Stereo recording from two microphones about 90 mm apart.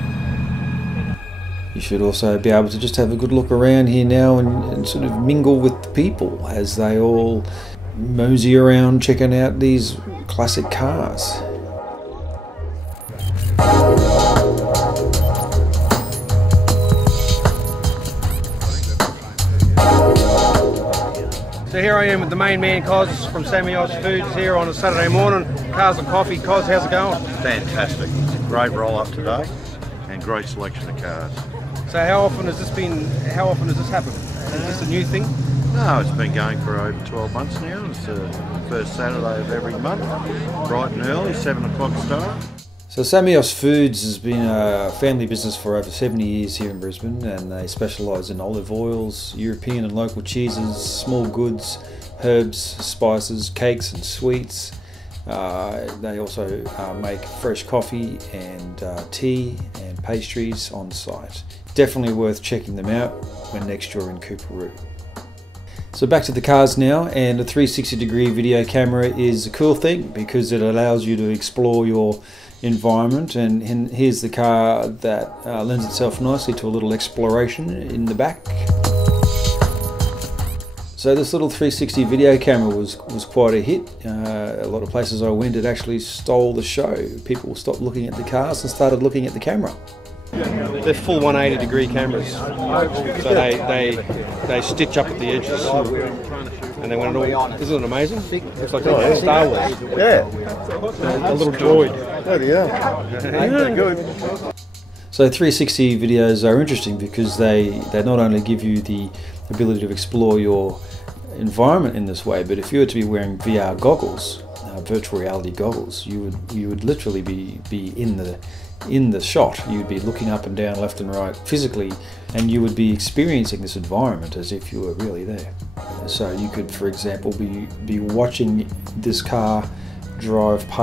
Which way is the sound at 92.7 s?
35° left (ahead or behind).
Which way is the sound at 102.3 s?
40° left (ahead or behind).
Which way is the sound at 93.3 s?
5° right (ahead or behind).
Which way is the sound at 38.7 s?
Centre (ahead or behind).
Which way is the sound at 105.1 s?
Centre (ahead or behind).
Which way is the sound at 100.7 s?
Centre (ahead or behind).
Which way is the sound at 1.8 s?
Centre (ahead or behind).